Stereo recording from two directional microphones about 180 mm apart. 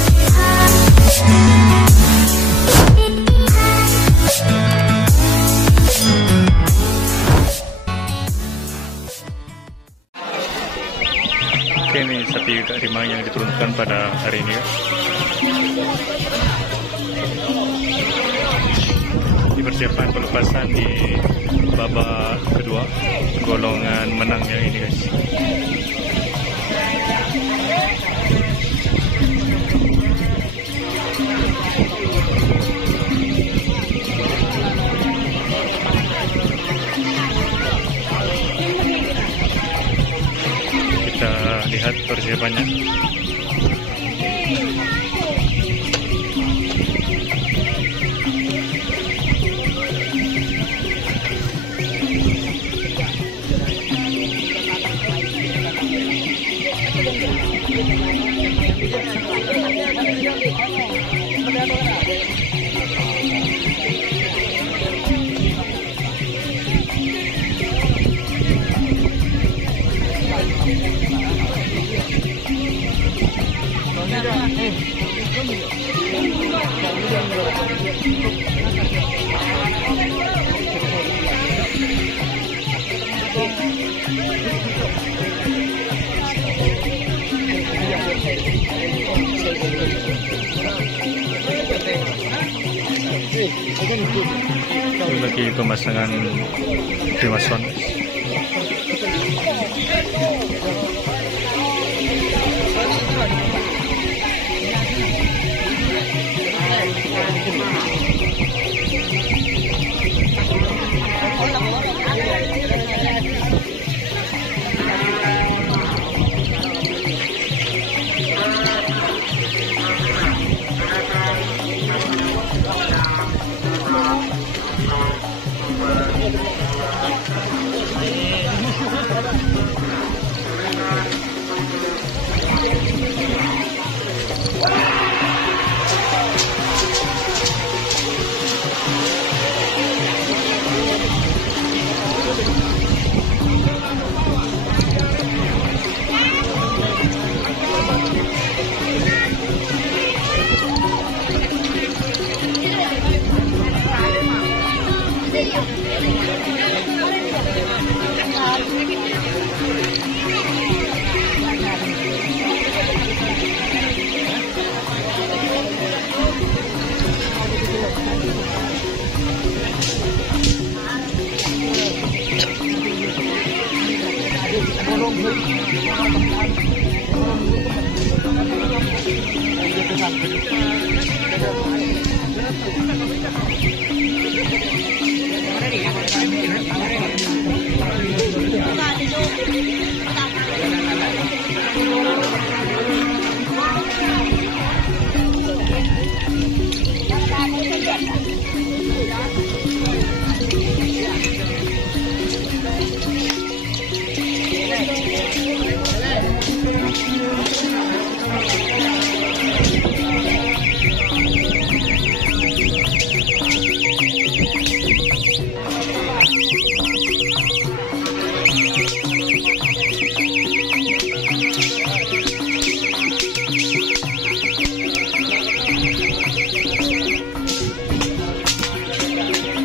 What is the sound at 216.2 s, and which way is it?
Music, 40° right (ahead or behind).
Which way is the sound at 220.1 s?
5° right (ahead or behind).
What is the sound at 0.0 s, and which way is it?
Music, centre (ahead or behind).